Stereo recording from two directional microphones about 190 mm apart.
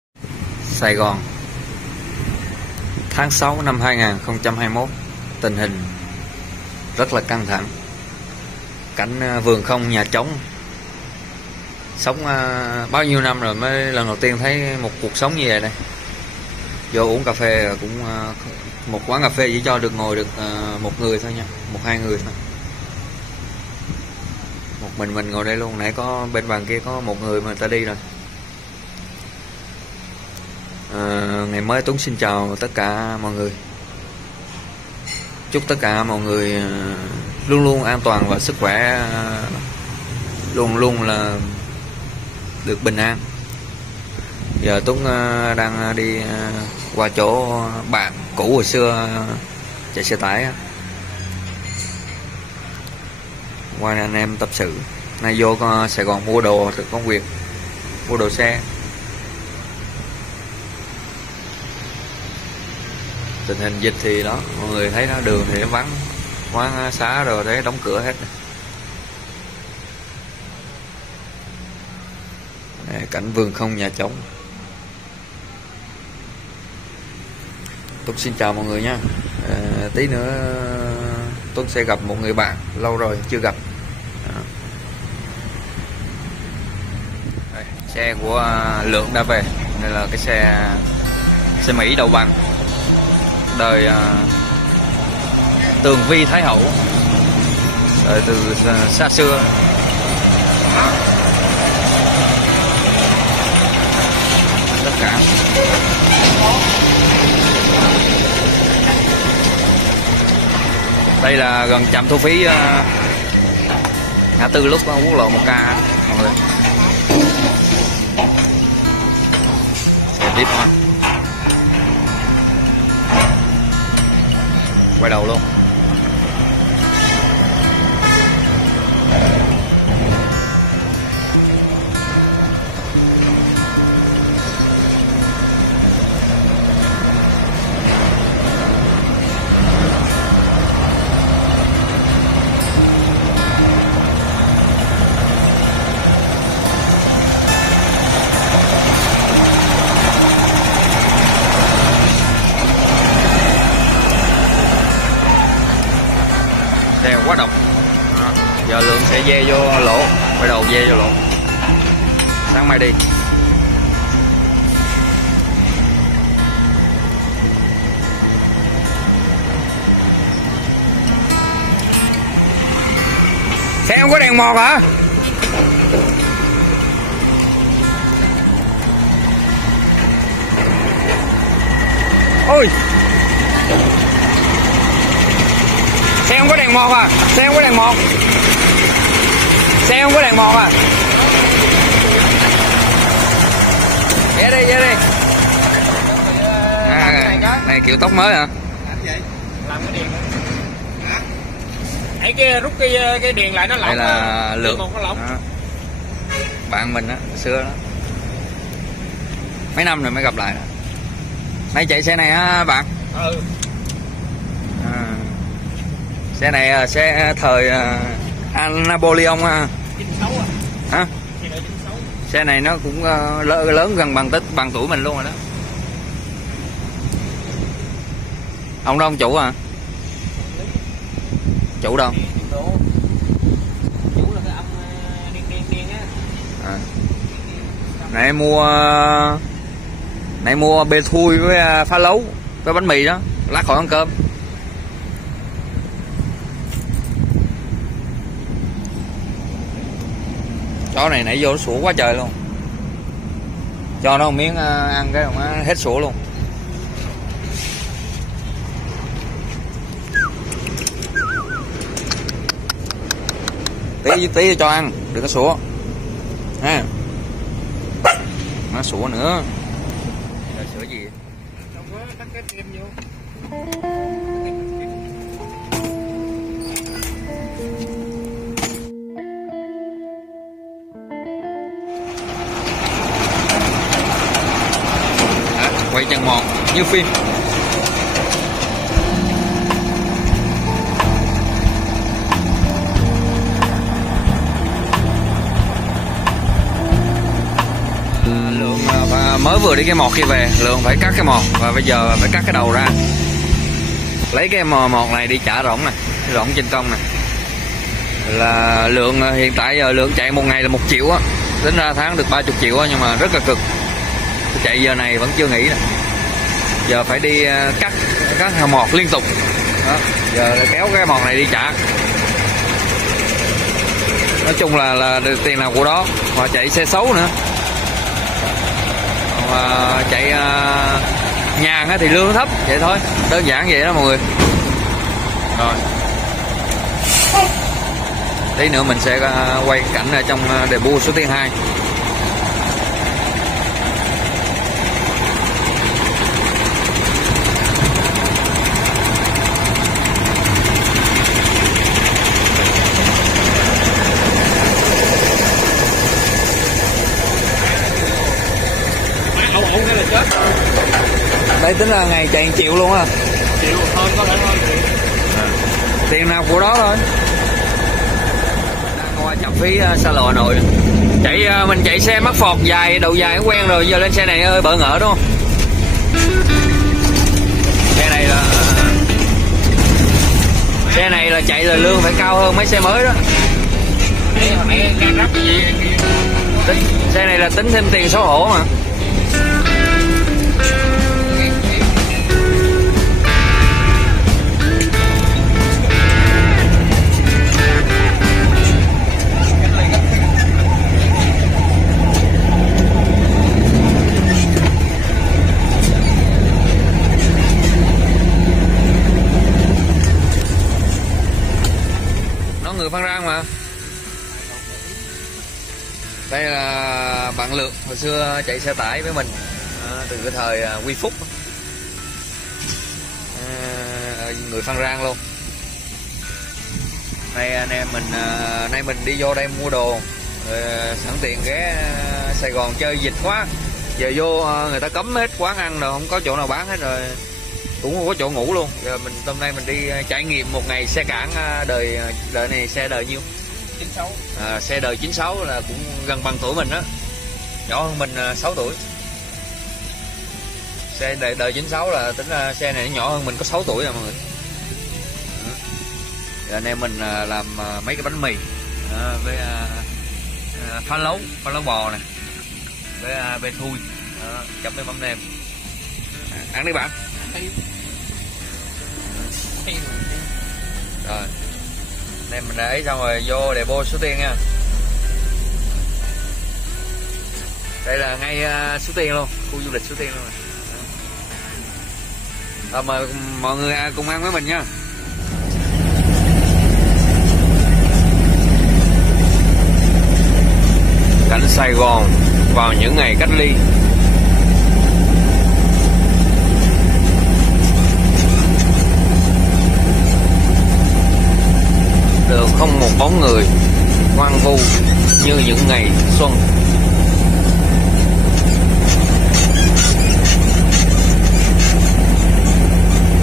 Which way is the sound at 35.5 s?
Centre (ahead or behind).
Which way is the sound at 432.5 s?
5° left (ahead or behind).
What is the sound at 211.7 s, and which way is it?
Speech, 10° left (ahead or behind).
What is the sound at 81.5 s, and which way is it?
Speech, centre (ahead or behind).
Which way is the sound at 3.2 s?
Centre (ahead or behind).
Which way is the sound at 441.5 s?
15° left (ahead or behind).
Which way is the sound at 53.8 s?
15° left (ahead or behind).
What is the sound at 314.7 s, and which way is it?
Speech, 5° left (ahead or behind).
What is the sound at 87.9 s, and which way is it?
Speech, centre (ahead or behind).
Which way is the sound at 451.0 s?
5° left (ahead or behind).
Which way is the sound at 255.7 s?
Centre (ahead or behind).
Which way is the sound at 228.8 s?
Centre (ahead or behind).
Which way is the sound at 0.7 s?
5° right (ahead or behind).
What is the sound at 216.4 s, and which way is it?
Speech, centre (ahead or behind).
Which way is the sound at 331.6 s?
5° left (ahead or behind).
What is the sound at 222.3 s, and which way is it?
Speech, 10° left (ahead or behind).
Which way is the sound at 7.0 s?
5° right (ahead or behind).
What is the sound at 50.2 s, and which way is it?
Speech, 10° left (ahead or behind).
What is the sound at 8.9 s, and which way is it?
A man's voice, 10° left (ahead or behind).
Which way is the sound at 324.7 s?
5° left (ahead or behind).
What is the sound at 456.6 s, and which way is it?
Speech, 10° left (ahead or behind).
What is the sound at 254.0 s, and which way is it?
Speech, 5° right (ahead or behind).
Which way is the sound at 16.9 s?
Centre (ahead or behind).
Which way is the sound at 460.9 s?
Centre (ahead or behind).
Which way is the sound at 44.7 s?
Centre (ahead or behind).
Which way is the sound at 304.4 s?
10° left (ahead or behind).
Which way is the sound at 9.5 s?
Centre (ahead or behind).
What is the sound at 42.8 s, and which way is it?
Speech, 5° left (ahead or behind).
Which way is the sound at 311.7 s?
5° left (ahead or behind).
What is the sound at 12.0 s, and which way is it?
Speech, centre (ahead or behind).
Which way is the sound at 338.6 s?
Centre (ahead or behind).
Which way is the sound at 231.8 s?
5° left (ahead or behind).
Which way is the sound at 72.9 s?
5° left (ahead or behind).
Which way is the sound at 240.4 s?
20° right (ahead or behind).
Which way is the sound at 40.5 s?
Centre (ahead or behind).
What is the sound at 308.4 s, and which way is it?
Speech, 15° right (ahead or behind).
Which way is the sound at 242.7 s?
5° left (ahead or behind).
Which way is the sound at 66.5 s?
5° left (ahead or behind).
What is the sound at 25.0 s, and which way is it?
Speech, centre (ahead or behind).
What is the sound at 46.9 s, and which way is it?
Speech, centre (ahead or behind).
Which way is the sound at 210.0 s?
Centre (ahead or behind).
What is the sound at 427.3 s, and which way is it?
Speech, 5° left (ahead or behind).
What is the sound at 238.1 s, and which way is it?
Speech, 10° right (ahead or behind).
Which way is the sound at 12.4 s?
10° left (ahead or behind).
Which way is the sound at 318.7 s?
Centre (ahead or behind).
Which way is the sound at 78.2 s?
Centre (ahead or behind).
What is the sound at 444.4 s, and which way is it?
Speech, 5° left (ahead or behind).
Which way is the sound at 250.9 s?
5° right (ahead or behind).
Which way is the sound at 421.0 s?
Centre (ahead or behind).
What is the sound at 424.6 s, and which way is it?
Speech, centre (ahead or behind).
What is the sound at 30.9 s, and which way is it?
Speech, 5° left (ahead or behind).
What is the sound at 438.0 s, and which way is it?
Speech, 5° left (ahead or behind).